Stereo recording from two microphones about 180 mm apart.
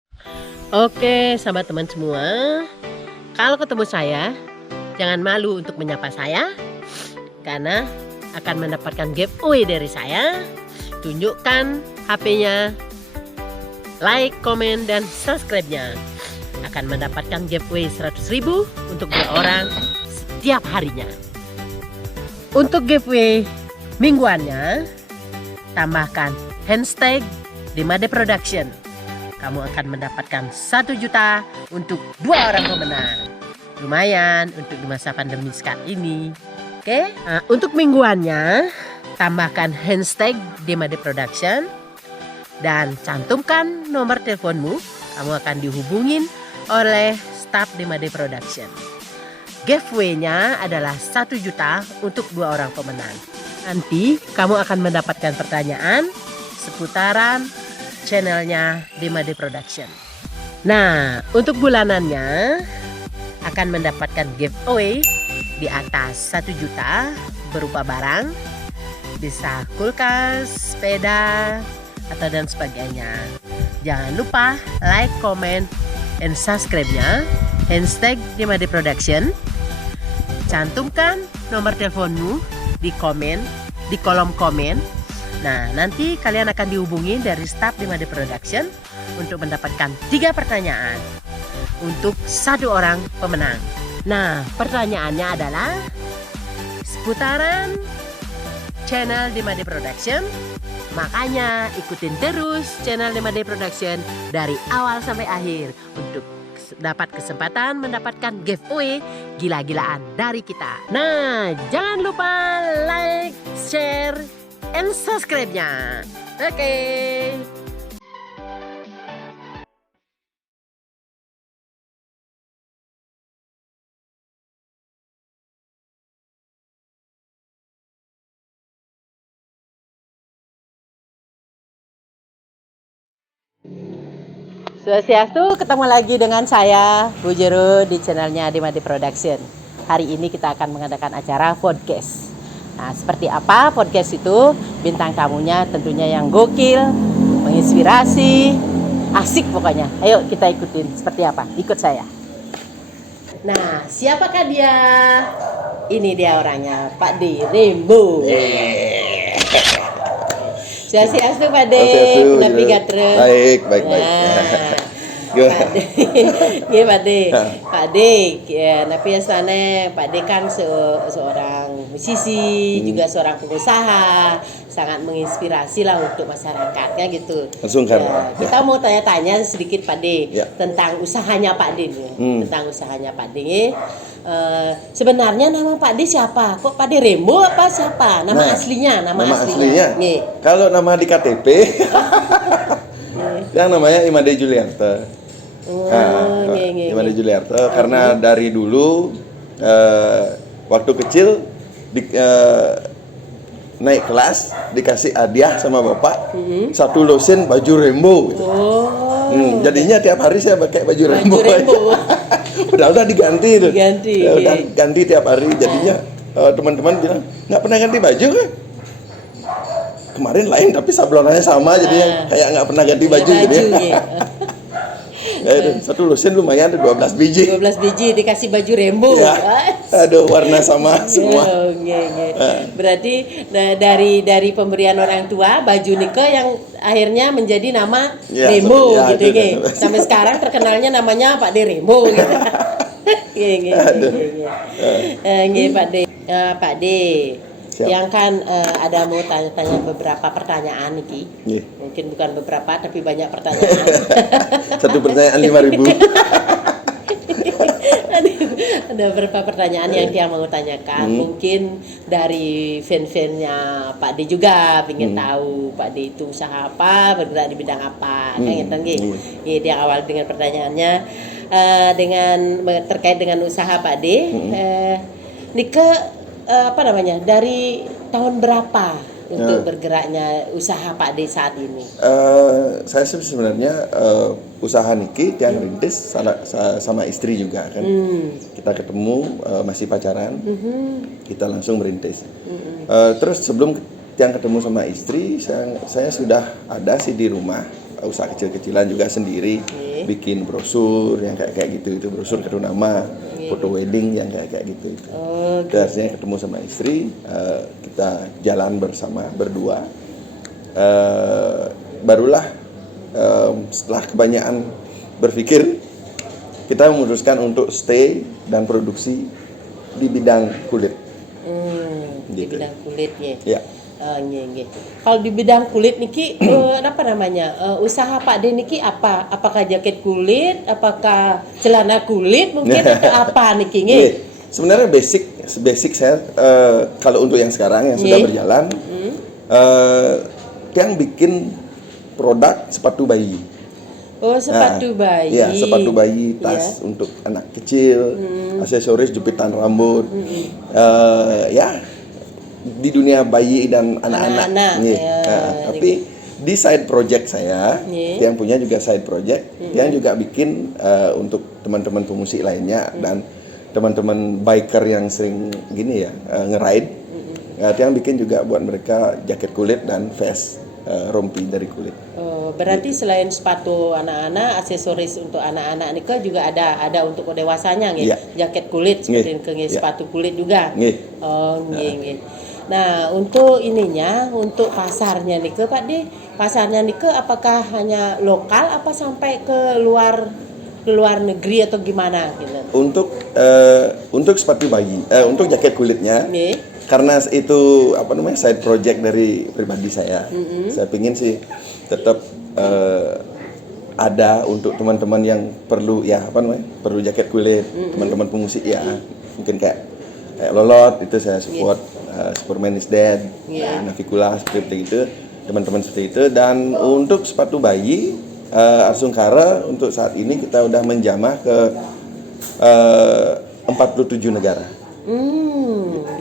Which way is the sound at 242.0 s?
25° left (ahead or behind).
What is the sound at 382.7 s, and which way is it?
A woman's voice, 40° right (ahead or behind).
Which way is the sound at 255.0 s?
30° left (ahead or behind).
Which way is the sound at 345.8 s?
30° left (ahead or behind).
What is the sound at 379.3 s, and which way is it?
A woman's voice, 45° right (ahead or behind).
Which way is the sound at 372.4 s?
40° right (ahead or behind).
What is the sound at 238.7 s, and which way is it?
Speech, 35° right (ahead or behind).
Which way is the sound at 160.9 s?
40° right (ahead or behind).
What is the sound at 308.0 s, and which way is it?
A man's voice, 30° left (ahead or behind).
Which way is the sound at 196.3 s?
40° right (ahead or behind).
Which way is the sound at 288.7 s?
30° left (ahead or behind).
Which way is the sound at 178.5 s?
35° right (ahead or behind).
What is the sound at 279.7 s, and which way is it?
Speech, 40° right (ahead or behind).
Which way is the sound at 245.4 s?
45° right (ahead or behind).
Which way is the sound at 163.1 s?
30° left (ahead or behind).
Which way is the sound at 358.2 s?
30° left (ahead or behind).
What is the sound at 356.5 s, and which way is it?
Speech, 30° left (ahead or behind).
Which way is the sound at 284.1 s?
30° left (ahead or behind).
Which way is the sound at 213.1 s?
30° left (ahead or behind).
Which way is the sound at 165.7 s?
40° right (ahead or behind).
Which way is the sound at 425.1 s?
35° right (ahead or behind).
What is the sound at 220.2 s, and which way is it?
A man's voice, 30° left (ahead or behind).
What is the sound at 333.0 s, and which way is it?
A woman's voice, 40° right (ahead or behind).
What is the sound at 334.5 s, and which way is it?
Speech, 30° left (ahead or behind).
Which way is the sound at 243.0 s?
45° right (ahead or behind).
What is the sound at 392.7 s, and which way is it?
Speech, 30° left (ahead or behind).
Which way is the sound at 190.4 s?
30° left (ahead or behind).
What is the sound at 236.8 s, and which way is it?
Speech, 40° right (ahead or behind).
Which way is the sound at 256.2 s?
30° left (ahead or behind).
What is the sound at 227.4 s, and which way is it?
Speech, 45° right (ahead or behind).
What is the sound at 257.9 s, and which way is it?
Speech, 40° right (ahead or behind).